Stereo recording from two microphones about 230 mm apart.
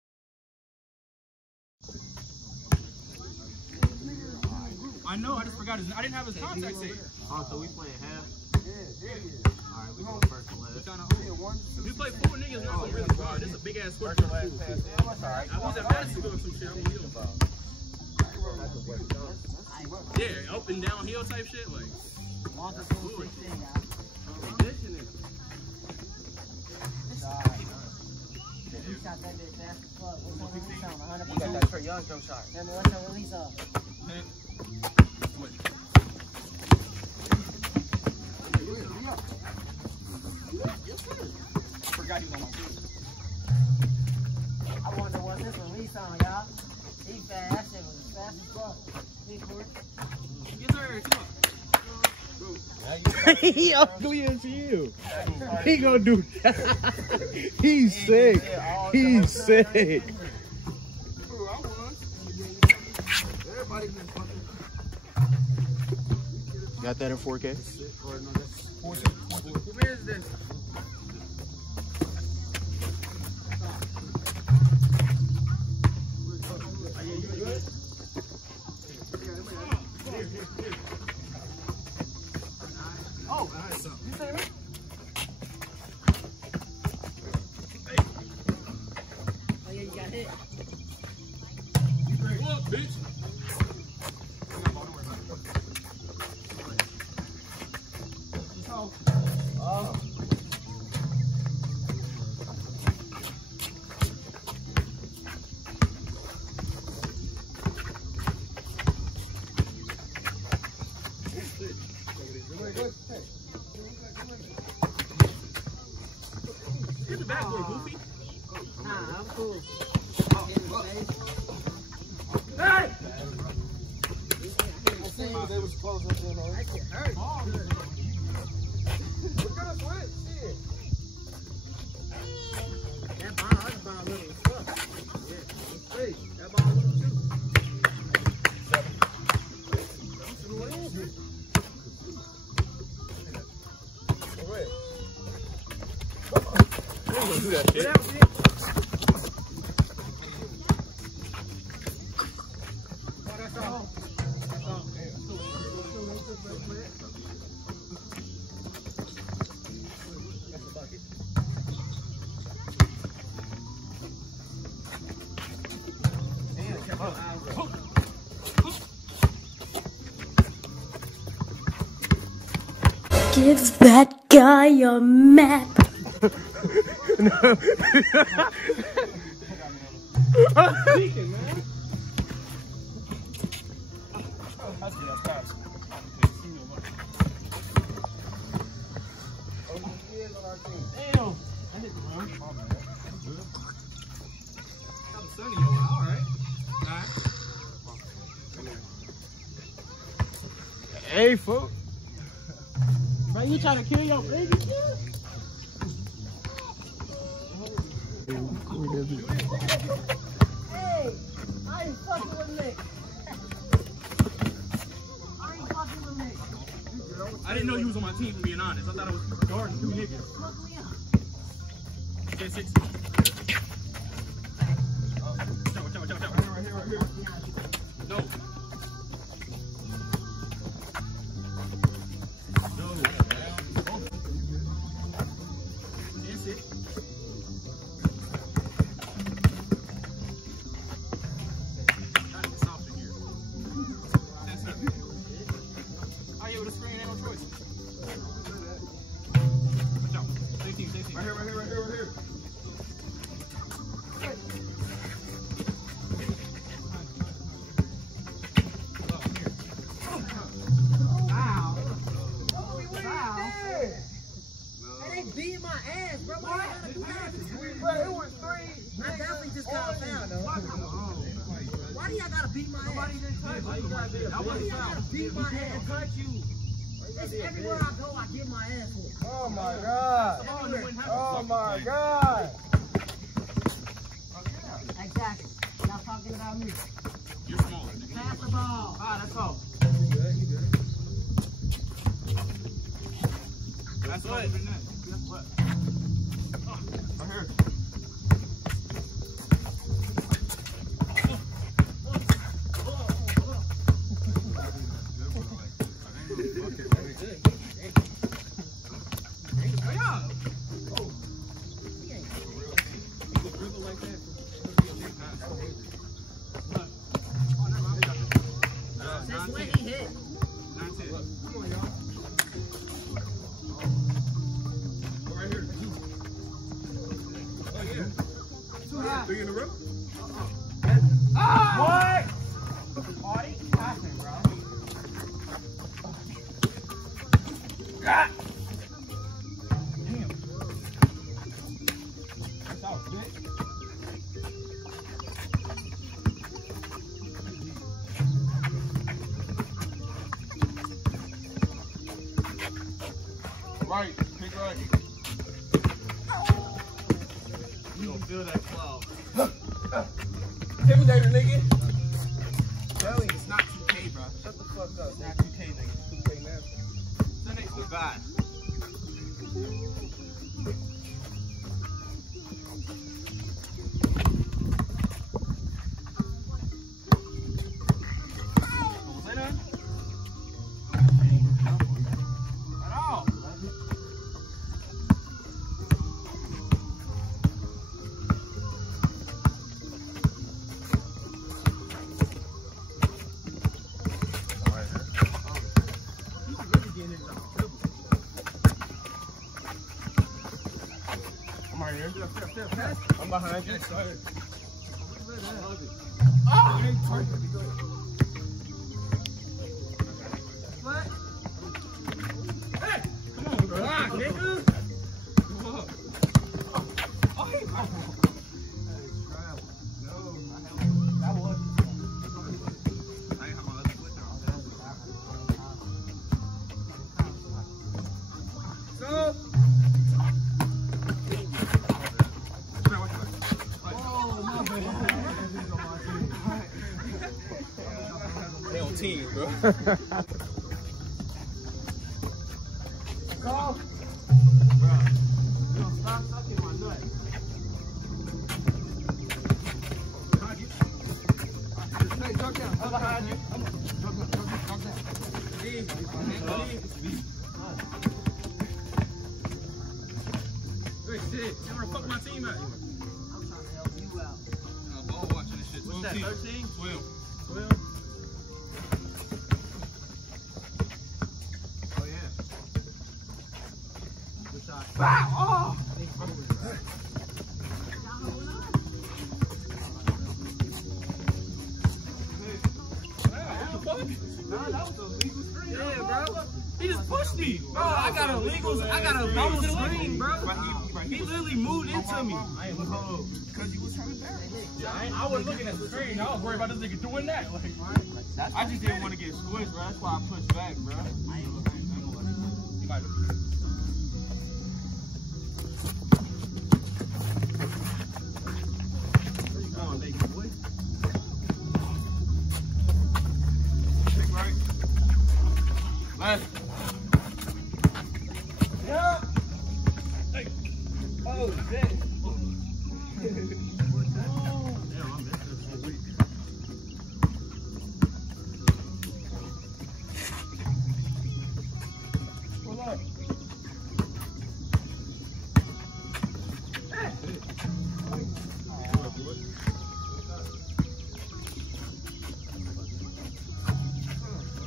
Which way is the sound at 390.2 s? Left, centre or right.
Centre.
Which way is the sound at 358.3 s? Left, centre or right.
Centre.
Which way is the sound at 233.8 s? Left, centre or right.
Centre.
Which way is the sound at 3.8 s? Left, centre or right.
Centre.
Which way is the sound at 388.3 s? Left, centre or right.
Centre.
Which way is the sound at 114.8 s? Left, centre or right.
Centre.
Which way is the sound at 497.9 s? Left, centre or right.
Centre.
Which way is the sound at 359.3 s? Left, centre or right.
Centre.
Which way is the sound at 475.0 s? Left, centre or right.
Centre.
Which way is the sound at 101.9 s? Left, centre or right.
Centre.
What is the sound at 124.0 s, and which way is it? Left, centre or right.
Chopping, right.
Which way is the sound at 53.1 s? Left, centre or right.
Centre.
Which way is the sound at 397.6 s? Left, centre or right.
Centre.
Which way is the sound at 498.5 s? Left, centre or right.
Centre.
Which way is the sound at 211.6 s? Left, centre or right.
Centre.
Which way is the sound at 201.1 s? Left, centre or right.
Centre.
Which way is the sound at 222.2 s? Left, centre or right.
Centre.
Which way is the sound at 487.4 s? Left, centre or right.
Centre.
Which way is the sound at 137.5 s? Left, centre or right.
Centre.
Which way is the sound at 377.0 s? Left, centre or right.
Centre.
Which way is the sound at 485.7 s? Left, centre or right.
Centre.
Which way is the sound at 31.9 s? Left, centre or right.
Centre.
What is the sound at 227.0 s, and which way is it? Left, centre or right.
Music, centre.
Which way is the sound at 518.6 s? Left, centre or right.
Centre.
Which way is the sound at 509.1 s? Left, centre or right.
Centre.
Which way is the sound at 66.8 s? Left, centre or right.
Centre.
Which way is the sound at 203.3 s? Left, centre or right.
Left.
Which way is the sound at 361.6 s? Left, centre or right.
Centre.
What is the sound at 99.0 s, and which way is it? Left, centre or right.
Music, centre.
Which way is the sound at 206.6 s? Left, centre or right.
Left.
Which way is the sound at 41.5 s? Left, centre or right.
Centre.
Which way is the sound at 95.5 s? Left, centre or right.
Centre.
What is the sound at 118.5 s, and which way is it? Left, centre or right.
Cricket, centre.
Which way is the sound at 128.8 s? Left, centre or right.
Centre.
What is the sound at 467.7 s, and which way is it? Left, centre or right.
Music, centre.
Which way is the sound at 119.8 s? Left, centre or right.
Right.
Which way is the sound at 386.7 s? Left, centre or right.
Centre.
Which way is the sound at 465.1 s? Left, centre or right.
Centre.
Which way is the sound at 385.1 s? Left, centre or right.
Centre.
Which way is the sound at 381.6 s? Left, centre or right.
Centre.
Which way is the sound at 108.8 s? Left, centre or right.
Centre.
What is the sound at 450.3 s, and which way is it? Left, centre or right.
Basketball bounce, centre.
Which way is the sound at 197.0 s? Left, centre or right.
Left.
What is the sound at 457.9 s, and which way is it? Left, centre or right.
Music, centre.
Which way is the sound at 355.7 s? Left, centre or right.
Centre.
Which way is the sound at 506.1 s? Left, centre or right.
Right.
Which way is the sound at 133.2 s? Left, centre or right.
Centre.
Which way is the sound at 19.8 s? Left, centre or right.
Centre.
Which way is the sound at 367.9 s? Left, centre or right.
Centre.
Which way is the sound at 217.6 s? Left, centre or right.
Centre.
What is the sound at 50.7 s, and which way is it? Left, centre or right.
Chop, centre.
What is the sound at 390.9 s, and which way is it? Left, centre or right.
Music, centre.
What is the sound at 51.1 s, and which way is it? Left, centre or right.
Clapping, right.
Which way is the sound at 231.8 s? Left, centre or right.
Centre.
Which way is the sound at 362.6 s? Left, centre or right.
Right.